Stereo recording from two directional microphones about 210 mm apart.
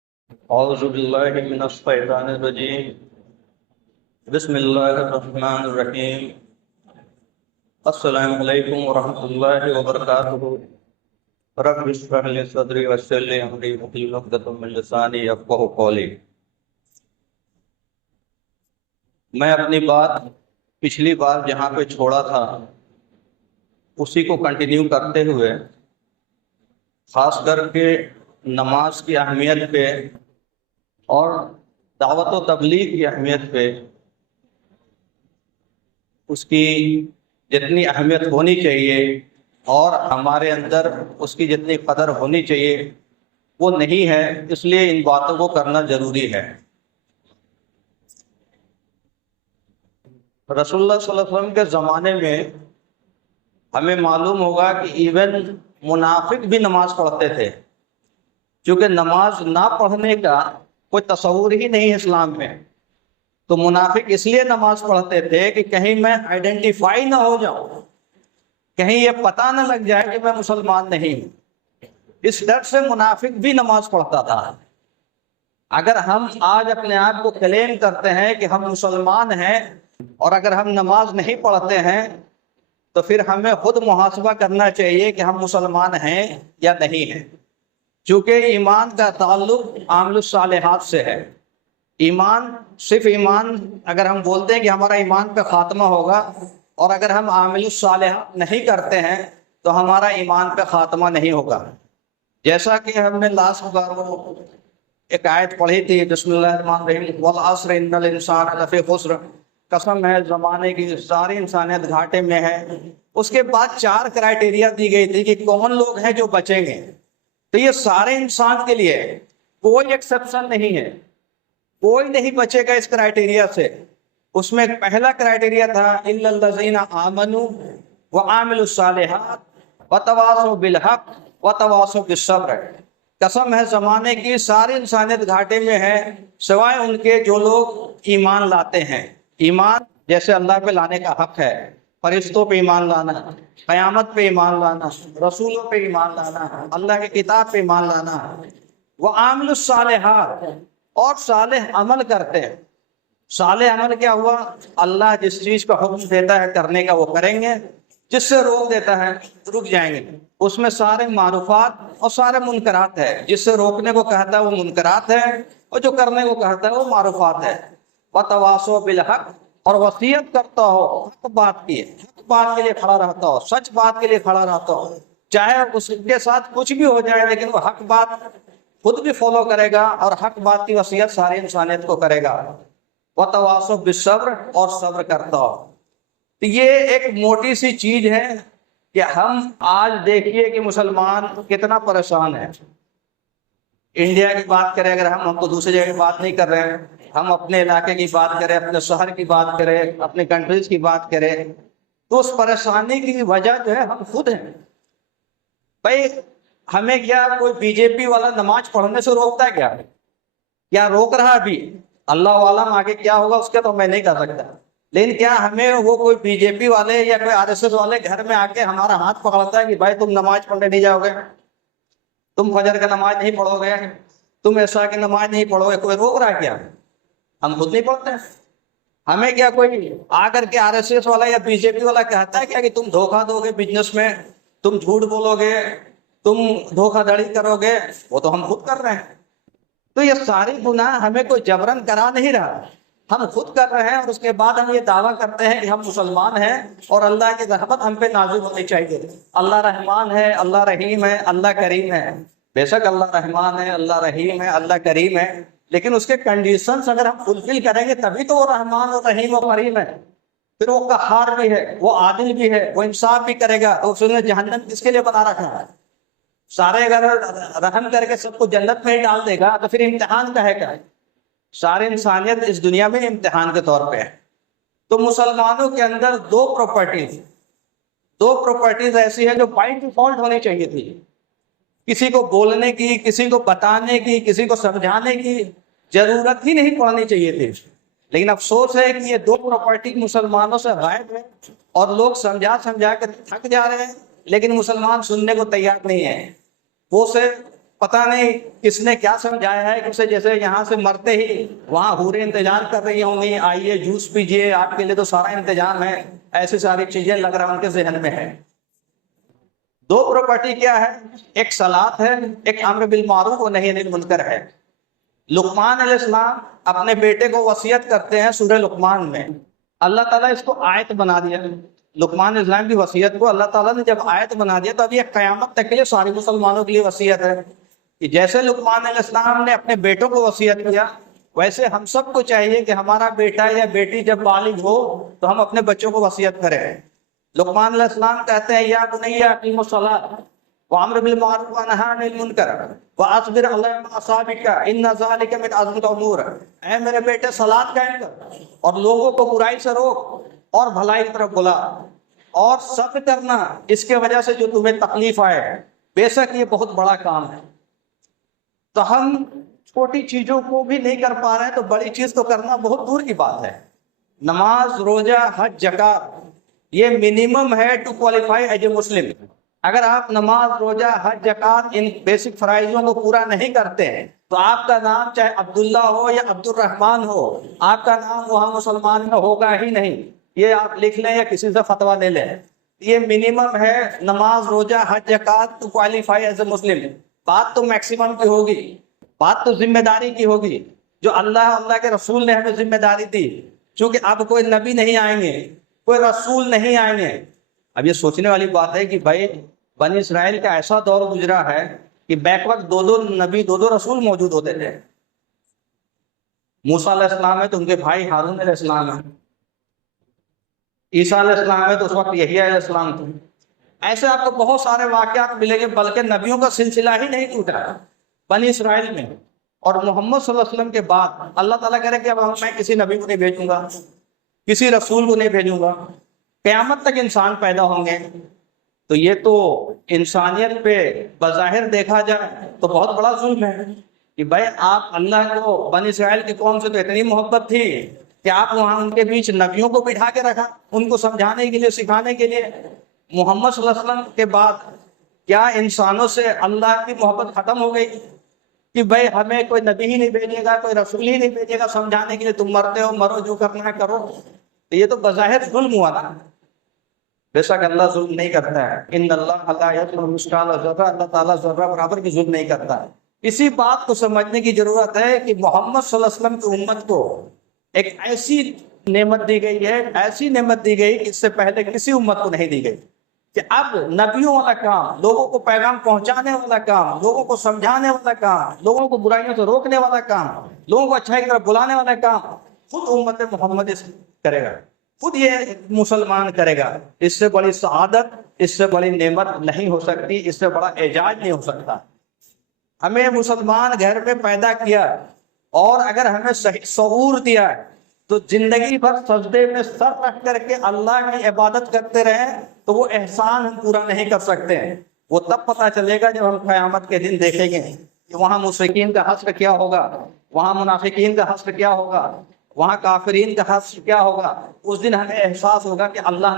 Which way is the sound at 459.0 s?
45° right (ahead or behind).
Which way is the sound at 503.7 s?
40° right (ahead or behind).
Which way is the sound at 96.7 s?
45° right (ahead or behind).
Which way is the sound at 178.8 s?
45° right (ahead or behind).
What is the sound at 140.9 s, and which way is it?
A man's voice, 45° right (ahead or behind).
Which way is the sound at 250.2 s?
45° right (ahead or behind).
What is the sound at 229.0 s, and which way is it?
A man's voice, 45° right (ahead or behind).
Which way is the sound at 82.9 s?
45° right (ahead or behind).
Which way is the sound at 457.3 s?
45° right (ahead or behind).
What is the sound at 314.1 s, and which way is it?
A man's voice, 40° right (ahead or behind).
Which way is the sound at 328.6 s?
45° right (ahead or behind).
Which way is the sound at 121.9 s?
45° right (ahead or behind).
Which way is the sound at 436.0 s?
45° right (ahead or behind).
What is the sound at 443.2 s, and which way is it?
A man's voice, 40° right (ahead or behind).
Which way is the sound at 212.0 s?
40° right (ahead or behind).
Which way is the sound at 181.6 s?
45° right (ahead or behind).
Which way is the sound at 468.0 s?
40° right (ahead or behind).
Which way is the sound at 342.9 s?
45° right (ahead or behind).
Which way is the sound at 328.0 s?
40° right (ahead or behind).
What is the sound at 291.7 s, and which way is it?
Speech, 45° right (ahead or behind).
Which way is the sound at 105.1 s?
45° right (ahead or behind).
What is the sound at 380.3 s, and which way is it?
A man's voice, 40° right (ahead or behind).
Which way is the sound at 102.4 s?
45° right (ahead or behind).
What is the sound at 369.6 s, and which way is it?
A man's voice, 45° right (ahead or behind).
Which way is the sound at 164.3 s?
45° right (ahead or behind).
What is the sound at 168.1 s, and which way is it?
A man's voice, 45° right (ahead or behind).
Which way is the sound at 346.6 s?
45° right (ahead or behind).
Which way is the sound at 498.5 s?
40° right (ahead or behind).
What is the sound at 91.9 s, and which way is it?
A man's voice, 45° right (ahead or behind).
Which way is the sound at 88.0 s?
45° right (ahead or behind).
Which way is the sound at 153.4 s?
45° right (ahead or behind).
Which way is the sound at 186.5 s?
45° right (ahead or behind).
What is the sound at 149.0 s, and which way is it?
A man's voice, 45° right (ahead or behind).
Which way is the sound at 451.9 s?
45° right (ahead or behind).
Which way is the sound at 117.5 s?
45° right (ahead or behind).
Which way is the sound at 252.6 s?
40° right (ahead or behind).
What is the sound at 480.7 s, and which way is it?
A man's voice, 40° right (ahead or behind).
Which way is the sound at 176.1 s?
45° right (ahead or behind).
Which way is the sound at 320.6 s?
45° right (ahead or behind).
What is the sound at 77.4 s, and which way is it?
A man's voice, 40° right (ahead or behind).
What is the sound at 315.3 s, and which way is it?
A man's voice, 40° right (ahead or behind).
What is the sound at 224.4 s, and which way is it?
A man's voice, 45° right (ahead or behind).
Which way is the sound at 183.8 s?
45° right (ahead or behind).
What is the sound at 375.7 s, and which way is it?
A man's voice, 45° right (ahead or behind).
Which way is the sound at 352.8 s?
40° right (ahead or behind).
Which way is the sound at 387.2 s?
40° right (ahead or behind).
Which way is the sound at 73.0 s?
45° right (ahead or behind).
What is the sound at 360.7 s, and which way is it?
A man's voice, 40° right (ahead or behind).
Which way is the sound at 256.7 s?
40° right (ahead or behind).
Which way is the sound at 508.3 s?
45° right (ahead or behind).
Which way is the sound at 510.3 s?
40° right (ahead or behind).